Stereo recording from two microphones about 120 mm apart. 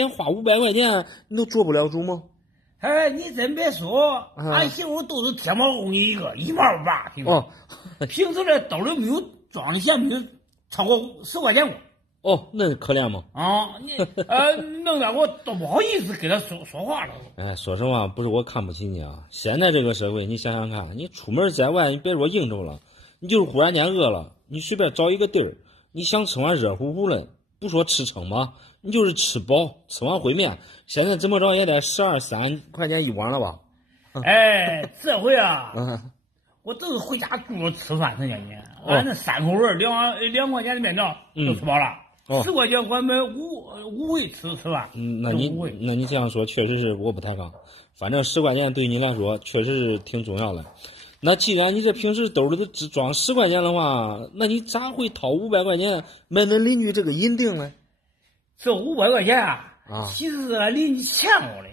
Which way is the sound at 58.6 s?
15° right (ahead or behind).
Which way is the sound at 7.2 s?
30° left (ahead or behind).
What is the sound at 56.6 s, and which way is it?
Speech, 35° left (ahead or behind).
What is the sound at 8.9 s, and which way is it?
Speech, 30° right (ahead or behind).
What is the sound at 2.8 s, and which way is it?
Speech, 15° right (ahead or behind).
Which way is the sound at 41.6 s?
20° right (ahead or behind).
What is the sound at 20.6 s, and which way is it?
Speech, 55° left (ahead or behind).